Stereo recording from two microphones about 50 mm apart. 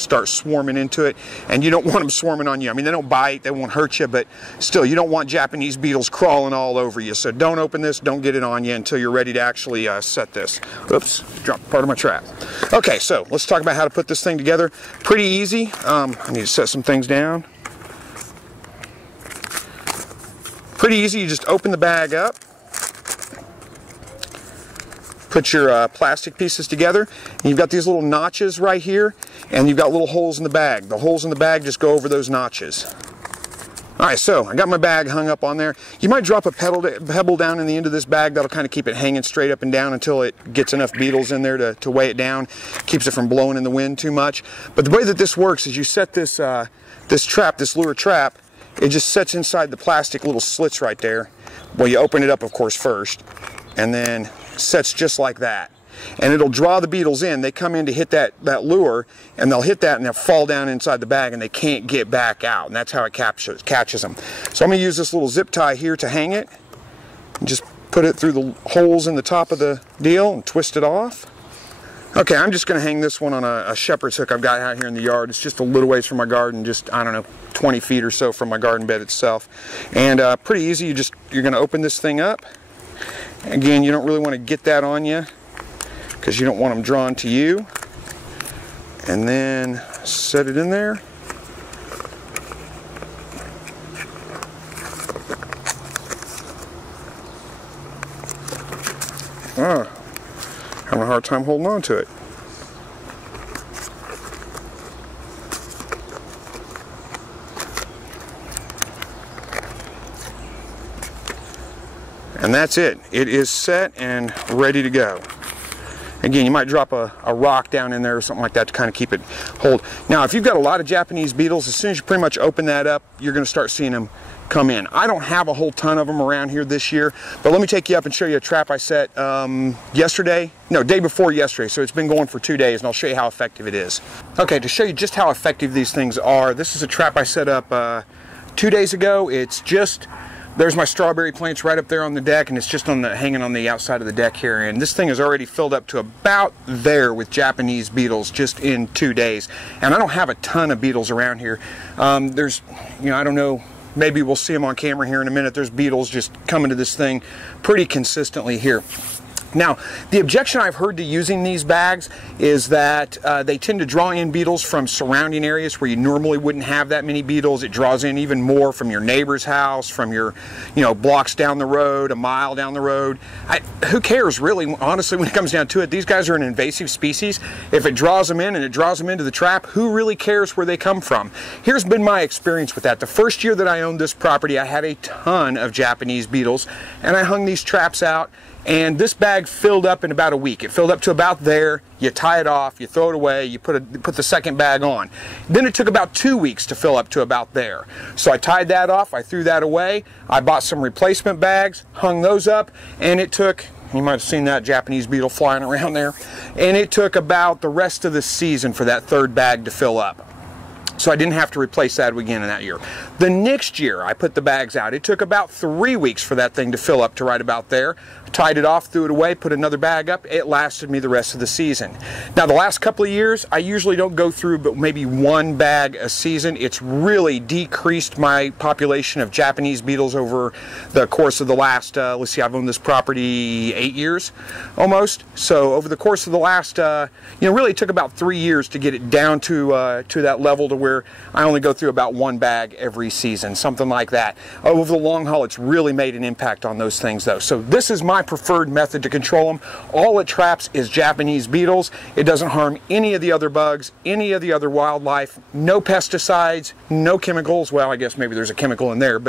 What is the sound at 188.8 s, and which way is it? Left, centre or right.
Speech, right.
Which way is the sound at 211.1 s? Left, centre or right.
Centre.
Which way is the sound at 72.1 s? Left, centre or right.
Centre.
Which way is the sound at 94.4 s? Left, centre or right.
Centre.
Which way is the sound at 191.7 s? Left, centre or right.
Centre.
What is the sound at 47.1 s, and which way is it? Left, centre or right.
Speech, centre.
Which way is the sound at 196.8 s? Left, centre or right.
Centre.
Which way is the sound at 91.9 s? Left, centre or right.
Centre.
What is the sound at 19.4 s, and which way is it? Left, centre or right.
Walk, centre.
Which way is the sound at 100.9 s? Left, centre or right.
Centre.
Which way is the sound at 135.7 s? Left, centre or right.
Centre.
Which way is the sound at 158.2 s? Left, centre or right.
Centre.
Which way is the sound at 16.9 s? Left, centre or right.
Left.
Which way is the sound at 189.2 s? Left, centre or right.
Centre.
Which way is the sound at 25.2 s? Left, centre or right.
Centre.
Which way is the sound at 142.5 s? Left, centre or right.
Centre.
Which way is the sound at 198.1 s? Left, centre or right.
Centre.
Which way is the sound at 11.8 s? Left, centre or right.
Centre.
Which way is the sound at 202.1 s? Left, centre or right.
Right.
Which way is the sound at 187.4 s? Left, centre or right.
Centre.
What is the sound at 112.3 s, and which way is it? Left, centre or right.
Speech, centre.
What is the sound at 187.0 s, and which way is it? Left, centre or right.
Speech, centre.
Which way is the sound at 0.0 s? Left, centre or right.
Centre.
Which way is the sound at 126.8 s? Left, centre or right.
Centre.